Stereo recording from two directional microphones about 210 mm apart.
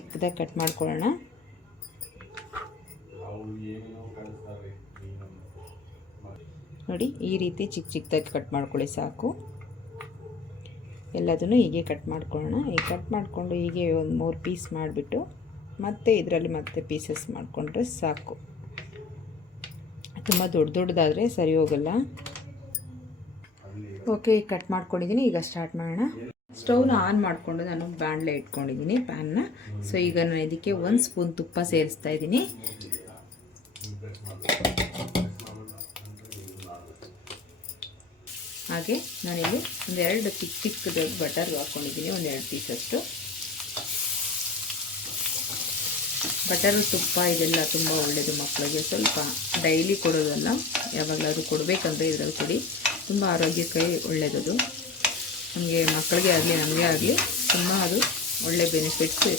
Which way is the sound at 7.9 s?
40° left (ahead or behind).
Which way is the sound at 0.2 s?
40° left (ahead or behind).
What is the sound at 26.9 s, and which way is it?
A woman's voice, 50° left (ahead or behind).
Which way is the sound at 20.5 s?
40° left (ahead or behind).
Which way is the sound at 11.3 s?
40° left (ahead or behind).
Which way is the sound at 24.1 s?
15° left (ahead or behind).